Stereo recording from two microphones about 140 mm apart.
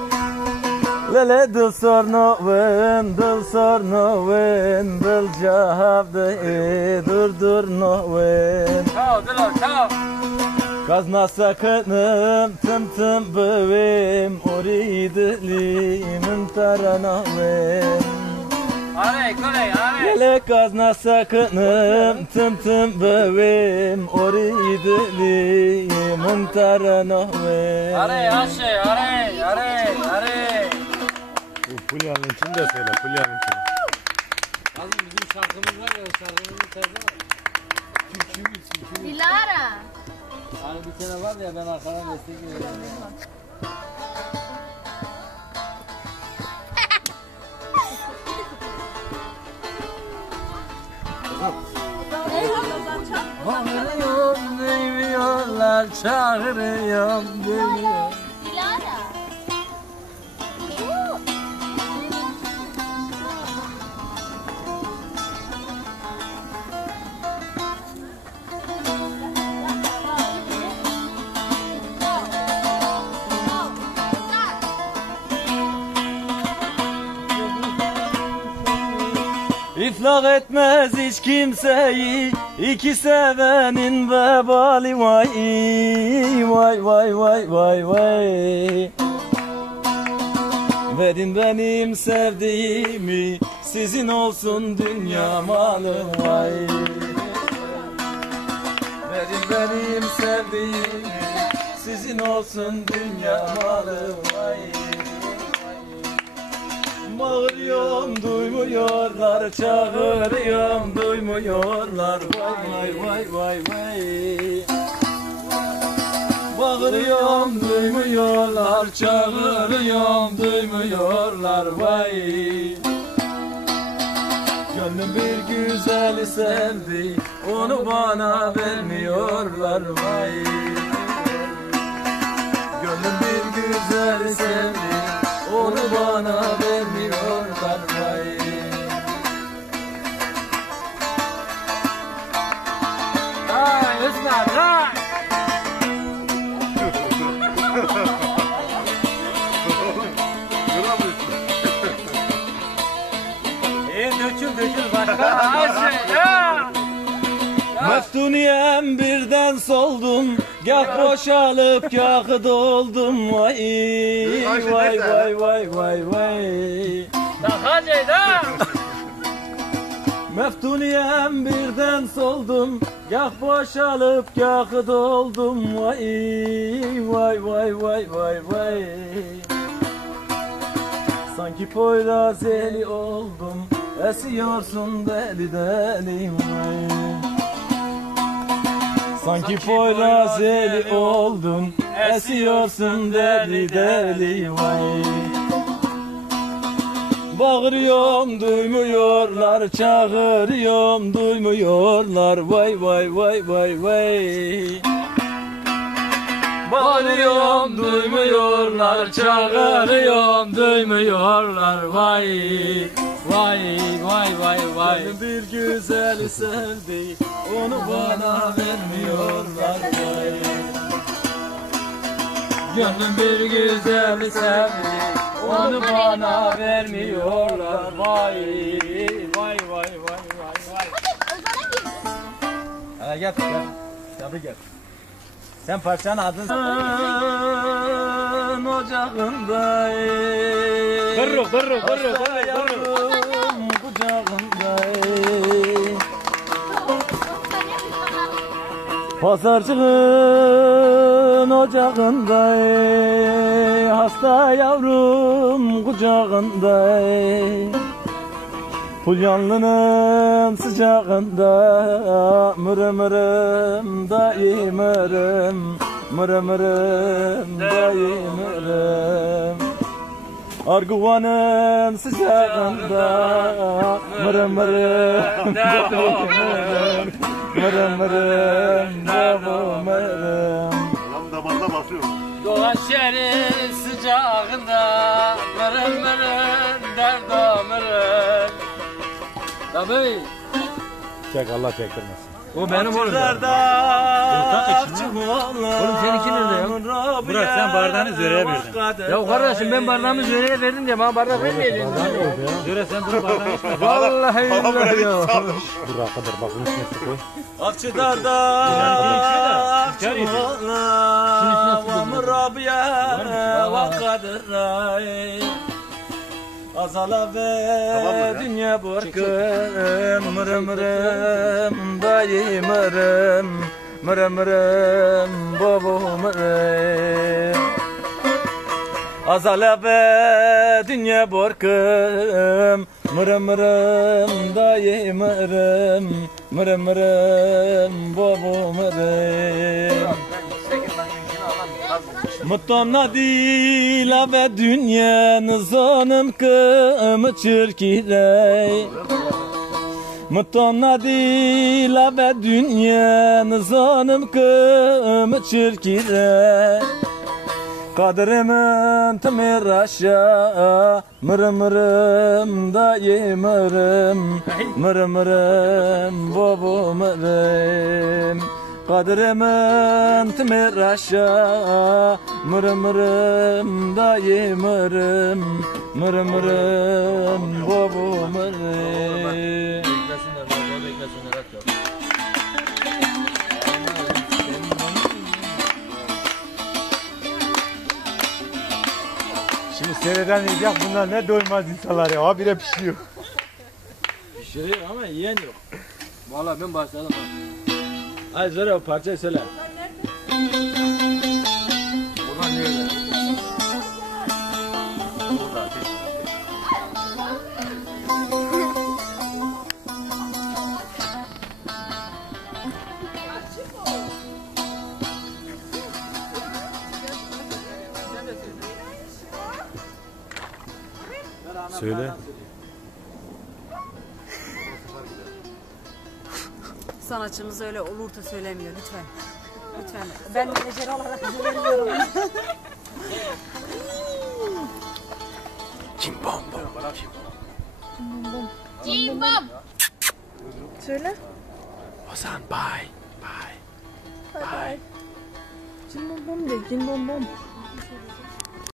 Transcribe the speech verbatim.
Lele dil sorno wen, dil sorno wen, dil jahab de dur dur no wen. Ciao, dilo, ciao. Kazna sakınım, tım tım bevim, oridilim tarana wen. Aley, koley, aley. Lele kazna sakınım, tım tım bevim, oridilim tarana wen. Aley, aşe, aley, aley, aley. Fulyan'ın için de söyle, Fulyan'ın için. Kazım bizim şarkımız var ya, o şarkımızı tarzı var. Türkçü bir türkçü. Dilara. Hani bir tane var ya, ben arkadan destekliyorum. Bağırıyorum, demiyorlar, çağırıyorum, demiyor. Dilara. İflah etmez hiç kimseyi, iki sevenin vebali vay vay vay vay vay vay. Verin benim sevdiğimi, sizin olsun dünya malı vay. Verin benim sevdiğimi, sizin olsun dünya malı vay. Bağırıyorum duymuyorlar, çağırıyorum duymuyorlar, vay vay vay vay. Bağırıyorum duymuyorlar, çağırıyorum duymuyorlar, vay. Gönlüm bir güzeli sevdi, onu bana vermiyorlar, vay. Gönlüm bir güzeli sevdi, onu bana vermiyorlar, vay. Ay Özmer, ay. E dökül dökül başka. Ayşe ya. Meftuniyem birden soldum, gah boşalıp gah doldum, vay vay vay vay vay vay. Daha Ceyda. Meftuniyem birden soldum, gah boşalıp gah doldum, vay vay vay vay vay vay. Sanki Poyraz eli oldum, esiyorsun deli deli, vay. Sanki Poyraz eli oldun, esiyorsun deli deli, vay. Bağırıyorum duymuyorlar, çağırıyorum duymuyorlar, vay vay vay vay vay. Bağırıyorum duymuyorlar, çağırıyorum duymuyorlar, vay. Vay vay vay vay. Bir güzeli sevdi, onu bana vermiyorlar, vay. Gönlüm bir güzeli sevdi, onu bana vermiyorlar, vay. Vay vay vay vay vay. Hadi gel gel. Tabii gel. Sen parçanın adını... Ocağındayım. Kırruk, kırruk, kırruk, yavrum kucağındayım. Pazarcığın ocağındayım. Hasta yavrum kucağındayım. Fulyanlının sıcağında mırı mırım dayı mırım, mırı mırım dayı mırım. Arguvanın sıcağında mırı mırım dayı mırım, mırı mırım dayı mırım. Damarda basıyor. Doğan şehrin sıcağında mırım mırım dert ömrüm. Tabii. Çek, Allah çektirmesin. O benim oğlum ya. Oğlum seninki nerede ya? Murat sen bardağını Zöre'ye verdin. Ya kardeşim ben bardağımı Zöre'ye verdim diye bana bardak vermeyelim. Zöre sen bunu bardağını içme. Vallahi billahi ya. Dur arkadaşlar bak bunun üstüne koy. Akçıdar'da Akçıdar'da Rabia ve Kadir'ay Azala ve dünya borkım mırım mırım dayı mırım mırım mırım baba mırım Azala ve dünya borkım mırım mırım dayı mırım mırım mırım baba mırım Muttamna dila ve dünyanın zanım kımı çirkirey Muttamna dila ve dünyanın zanım kımı çirkirey Kadrimin tımir aşağı mırım mırım dayı mırım mırım mırım baba mırım Kadrimin tımir aşağı mırım mırım dayı mırım mırım mırım baba mırım. Şimdi seyreden yiyecek bunlar ne doymaz insanlar ya, habire pişiriyor. Pişiriyor ama yiyen yok. Vallahi ben başladım ha. Hadi Zöre o parçayı söyle. Buradan nerede? Burada ateş. Söyle. Sanatçımız öyle olur da söylemiyor lütfen. Lütfen. Ben menajer olarak söylemiyorum. Cimbom. Cimbom. Cimbom. Söyle. Ozan bye. Bye. Bye bye. Cimbom de cimbom.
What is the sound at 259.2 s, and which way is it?
Music, 25° right (ahead or behind).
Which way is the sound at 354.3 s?
50° right (ahead or behind).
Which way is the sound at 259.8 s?
25° right (ahead or behind).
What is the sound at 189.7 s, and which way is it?
Music, 55° right (ahead or behind).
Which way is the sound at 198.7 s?
65° right (ahead or behind).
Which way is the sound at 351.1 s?
70° right (ahead or behind).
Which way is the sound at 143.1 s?
5° left (ahead or behind).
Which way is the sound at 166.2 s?
30° right (ahead or behind).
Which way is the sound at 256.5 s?
35° right (ahead or behind).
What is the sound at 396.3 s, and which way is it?
Speech, 20° left (ahead or behind).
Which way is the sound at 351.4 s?
45° right (ahead or behind).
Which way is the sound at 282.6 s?
20° left (ahead or behind).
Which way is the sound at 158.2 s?
75° right (ahead or behind).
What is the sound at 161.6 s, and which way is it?
Mantra, 60° right (ahead or behind).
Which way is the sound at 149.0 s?
40° right (ahead or behind).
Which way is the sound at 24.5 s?
55° right (ahead or behind).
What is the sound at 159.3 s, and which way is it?
Music, 45° right (ahead or behind).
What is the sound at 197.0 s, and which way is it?
Music, 50° right (ahead or behind).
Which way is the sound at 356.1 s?
45° right (ahead or behind).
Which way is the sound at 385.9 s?
55° right (ahead or behind).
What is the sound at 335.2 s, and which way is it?
Music, 50° right (ahead or behind).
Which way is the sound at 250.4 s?
50° right (ahead or behind).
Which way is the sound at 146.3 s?
35° right (ahead or behind).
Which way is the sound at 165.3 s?
55° right (ahead or behind).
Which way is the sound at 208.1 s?
25° left (ahead or behind).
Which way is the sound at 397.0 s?
50° right (ahead or behind).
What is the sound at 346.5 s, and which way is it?
Music, 55° right (ahead or behind).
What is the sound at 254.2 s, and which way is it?
Music, 50° right (ahead or behind).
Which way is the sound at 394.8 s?
45° right (ahead or behind).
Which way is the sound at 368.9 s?
50° right (ahead or behind).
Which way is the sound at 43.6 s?
10° left (ahead or behind).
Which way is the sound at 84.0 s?
10° right (ahead or behind).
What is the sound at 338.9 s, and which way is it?
Music, 60° right (ahead or behind).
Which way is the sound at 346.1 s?
75° right (ahead or behind).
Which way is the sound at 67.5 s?
45° right (ahead or behind).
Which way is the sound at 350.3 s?
55° right (ahead or behind).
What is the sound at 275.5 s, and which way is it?
A man's voice, 10° right (ahead or behind).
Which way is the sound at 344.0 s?
55° right (ahead or behind).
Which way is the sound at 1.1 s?
20° right (ahead or behind).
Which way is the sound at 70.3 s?
40° right (ahead or behind).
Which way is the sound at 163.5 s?
90° right.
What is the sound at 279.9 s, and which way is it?
Music, 30° right (ahead or behind).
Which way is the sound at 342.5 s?
55° right (ahead or behind).